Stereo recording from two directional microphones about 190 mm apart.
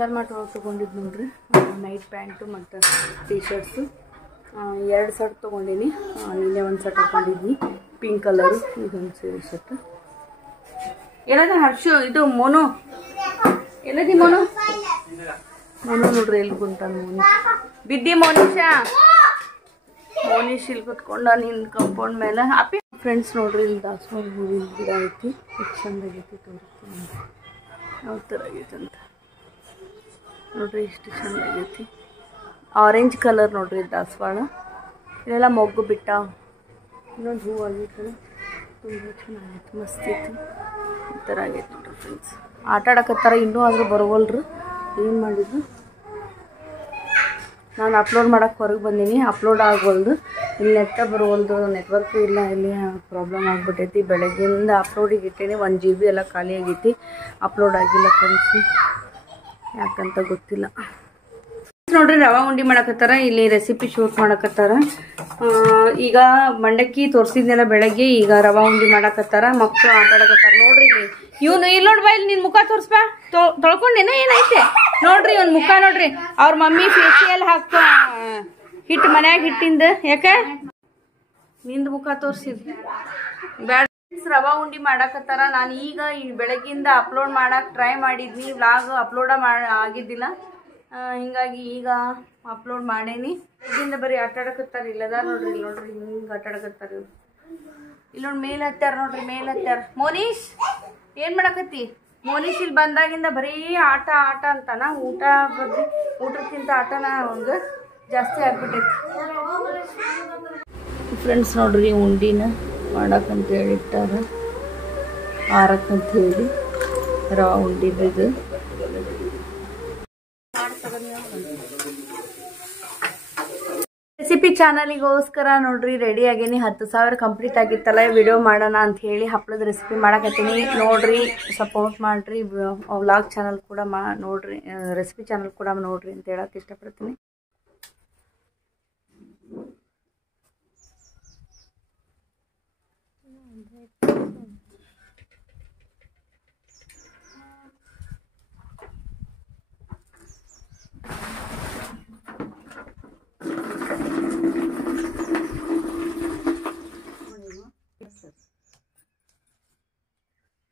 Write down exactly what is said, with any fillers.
Mart ಒಳಗೆ ತೊಗೊಂಡಿದ್ದು ನೋಡ್ರಿ ನೈಟ್ ಪ್ಯಾಂಟು ಮತ್ತು ಟೀ ಶರ್ಟ್ಸು ಎರಡು ಶರ್ಟ್ ತೊಗೊಂಡಿನಿ. ಇಲ್ಲೇ ಒಂದು ಶರ್ಟ್ ಹಾಕೊಂಡಿದ್ನಿ ಪಿಂಕ್ ಕಲರು, ಇದೊಂದು ಸೀರೆ ಶರ್ಟ್. ಏನದ ಹರ್ಷು ಇದು ಮೋನು ಎಲ್ಲದಿ ಮೋನು ಮೋನು ನೋಡ್ರಿ ಎಲ್ಲಿ ಕುಂತಾನ ಮೋನು ಬಿದ್ದಿ ಮೋನಿಷ ಮೋನಿಶ್ ಇಲ್ಲಿ ಕುತ್ಕೊಂಡ ನಿನ್ನ ಕಂಪೌಂಡ್ ಮೇಲೆ. ಅಪ್ಪಿ ಫ್ರೆಂಡ್ಸ್ ನೋಡ್ರಿ ಇಲ್ಲಿ ದಾಸವಾಳ ಹೂವಿನ ಗಿಡ ಐತಿ, ಎಷ್ಟು ಚಂದಾಗೈತಿ ತೋರಿಸ್ತೀನಿ ಯಾವ ಥರ ಆಗೈತೆ ಅಂತ ನೋಡ್ರಿ, ಎಷ್ಟು ಚಂದಾಗೈತಿ. ಆರೆಂಜ್ ಕಲರ್ ನೋಡ್ರಿ ದಾಸವಾಳ, ಇಲ್ಲೆಲ್ಲ ಮೊಗ್ಗು ಬಿಟ್ಟ, ಇನ್ನೊಂದು ಹೂವು ಆಗೈತಲ್ಲ ತುಂಬ ಚೆನ್ನಾಗೈತಿ, ಮಸ್ತ್ ಐತಿ. ಈ ಥರ ಆಗೈತೆ ನೋಡ್ರಿ ಫ್ರೆಂಡ್ಸ್. ಆಟ ಆಡಕತ್ತಾರ ಇನ್ನೂ ಆದರೂ ಬರೋವಲ್ರು. ಏನು ಮಾಡಿದ್ರು ನಾನು ಅಪ್ಲೋಡ್ ಮಾಡೋಕ್ಕೆ ಹೊರಗೆ ಬಂದೀನಿ, ಅಪ್ಲೋಡ್ ಆಗವಲ್ದು, ಇಲ್ಲಿ ನೆಟ್ಟ ಬರೋವಲ್ದು, ನೆಟ್ವರ್ಕು ಇಲ್ಲ, ಇಲ್ಲಿ ಪ್ರಾಬ್ಲಮ್ ಆಗಿಬಿಟ್ಟೈತಿ. ಬೆಳಗ್ಗೆಯಿಂದ ಅಪ್ಲೋಡಿಗೆ ಇಟ್ಟೇನೆ, ಒನ್ ಜಿ ಬಿ ಎಲ್ಲ ಖಾಲಿ ಆಗೈತಿ, ಅಪ್ಲೋಡ್ ಆಗಿಲ್ಲ ಫ್ರೆಂಡ್ಸು, ಯಾಕಂತ ಗೊತ್ತಿಲ್ಲ. ನೋಡ್ರಿ ರವೆ ಉಂಡಿ ಮಾಡಕತ್ತಾರ, ಇಲ್ಲಿ ರೆಸಿಪಿ ಶೂಟ್ ಮಾಡಕತ್ತಾರ. ಈಗ ಮಂಡಕ್ಕಿ ತೋರಿಸಿದ್ನೆಲ್ಲ ಬೆಳಗ್ಗೆ, ಈಗ ರವೆ ಉಂಡಿ ಮಾಡಕತ್ತಾರ, ಮಕ್ಕಳು ಆಟ ಆಡಕತ್ತಾರ ನೋಡ್ರಿ. ಇಲ್ಲಿ ಇವನು ಇಲ್ಲಿ ನೋಡ್ಬಾ, ಇಲ್ಲಿ ನಿನ್ ಮುಖ ತೋರಿಸ್ಬಾ, ತೊಳ್ಕೊಂಡೇನ ಏನೈತೆ ನೋಡ್ರಿ ಇವನ್ ಮುಖ ನೋಡ್ರಿ. ಅವ್ರ ಮಮ್ಮಿ ಫೇಶಿಯಲ್ ಹಾಕ ಹಿಟ್ಟು ಮನ್ಯಾಗ ಹಿಟ್ಟಿಂದ, ಯಾಕ ನಿಂದ ಮುಖ ತೋರ್ಸಿದ್ ಬ್ಯಾಡ. ರವಾ ಉಂಡಿ ಮಾಡಕತ್ತಾರ. ನಾನು ಈಗ ಬೆಳಗ್ಗಿಂದ ಅಪ್ಲೋಡ್ ಮಾಡಕ್ ಟ್ರೈ ಮಾಡಿದ್ನಿ, ವ್ಲಾಗ್ ಅಪ್ಲೋಡ ಮಾಡಿ ಆಗಿದ್ದಿಲ್ಲ, ಹಿಂಗಾಗಿ ಈಗ ಅಪ್ಲೋಡ್ ಮಾಡೇನಿ. ಇದರಿಂದ ಬರೀ ಆಟ ಆಡಕತ್ತಾರ, ಇಲ್ಲದ ನೋಡ್ರಿ, ಇಲ್ಲಿ ನೋಡ್ರಿ ಹಿಂಗೆ ಆಟ ಆಡಕತ್ತಾರ. ಇಲ್ಲೊಂದು ಮೇಲ್ ಹತ್ತಾರ ನೋಡ್ರಿ, ಮೇಲ್ ಹತ್ತಾರ. ಮೋನೀಶ್ ಏನ್ ಮಾಡಕತ್ತಿ? ಮೋನೀಶ್ ಇಲ್ಲಿ ಬಂದಾಗಿಂದ ಬರೀ ಆಟ ಆಟ ಅಂತಾನ, ಊಟ ಬಗ್ಗೆ ಊಟಕ್ಕಿಂತ ಆಟನ ಒಂದು ಜಾಸ್ತಿ ಆಗ್ಬಿಟ್ಟೈತಿ ಫ್ರೆಂಡ್ಸ್. ನೋಡ್ರಿ ಉಂಡಿನ ಮಾಡಕ್ಕಂತ ಹೇಳಿ ಇಟ್ಟಾರ, ಆರಕ್ಕಂತ ಹೇಳಿ ರವಾ ಉಂಡಿದ್ದು. ರೆಸಿಪಿ ಚಾನಲಿಗೋಸ್ಕರ ನೋಡ್ರಿ ರೆಡಿ ಆಗೇನಿ. ಹತ್ತು ಸಾವಿರ ಕಂಪ್ಲೀಟ್ ಆಗಿತ್ತಲ್ಲ, ವಿಡಿಯೋ ಮಾಡೋಣ ಅಂತ ಹೇಳಿ ಹಪ್ಪಳದ ರೆಸಿಪಿ ಮಾಡಕತ್ತೀನಿ. ನೋಡ್ರಿ ಸಪೋರ್ಟ್ ಮಾಡ್ರಿ, ವ್ಲಾಗ್ ಚಾನಲ್ ಕೂಡ ಮಾ ನೋಡ್ರಿ, ರೆಸಿಪಿ ಚಾನಲ್ ಕೂಡ ನೋಡ್ರಿ ಅಂತ ಹೇಳಕ್ ಇಷ್ಟಪಡ್ತೀನಿ.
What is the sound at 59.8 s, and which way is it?
Speech, centre (ahead or behind).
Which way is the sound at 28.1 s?
10° right (ahead or behind).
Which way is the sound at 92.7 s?
5° left (ahead or behind).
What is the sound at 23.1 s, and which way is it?
A woman's voice, 20° right (ahead or behind).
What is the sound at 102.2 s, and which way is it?
A woman's voice, 5° left (ahead or behind).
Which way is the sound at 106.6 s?
10° left (ahead or behind).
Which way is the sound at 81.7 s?
Centre (ahead or behind).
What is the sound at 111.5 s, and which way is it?
A woman's voice, 5° right (ahead or behind).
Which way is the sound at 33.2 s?
5° right (ahead or behind).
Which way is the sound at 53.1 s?
5° right (ahead or behind).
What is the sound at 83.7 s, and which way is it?
A woman's voice, centre (ahead or behind).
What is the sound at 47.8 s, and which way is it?
Speech, 5° right (ahead or behind).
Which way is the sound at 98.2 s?
10° left (ahead or behind).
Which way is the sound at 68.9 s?
Centre (ahead or behind).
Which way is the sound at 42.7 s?
5° left (ahead or behind).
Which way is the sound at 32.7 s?
5° left (ahead or behind).